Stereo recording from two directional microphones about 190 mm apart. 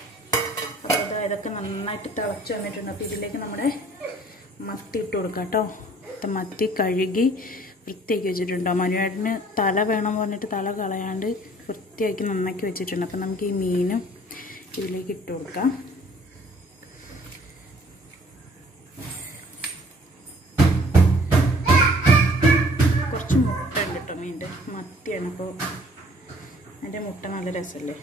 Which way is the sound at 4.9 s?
50° left (ahead or behind).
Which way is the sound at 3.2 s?
50° left (ahead or behind).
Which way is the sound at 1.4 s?
40° left (ahead or behind).